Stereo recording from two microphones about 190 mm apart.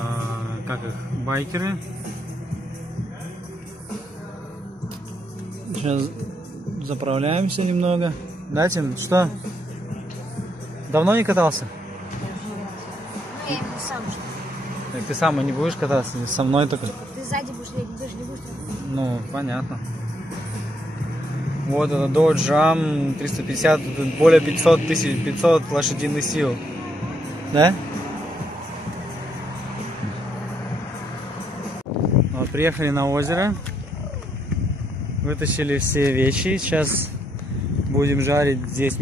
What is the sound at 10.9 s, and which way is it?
Speech, 10° right (ahead or behind).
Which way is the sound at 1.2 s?
15° right (ahead or behind).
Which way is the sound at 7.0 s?
30° right (ahead or behind).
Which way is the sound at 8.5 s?
15° right (ahead or behind).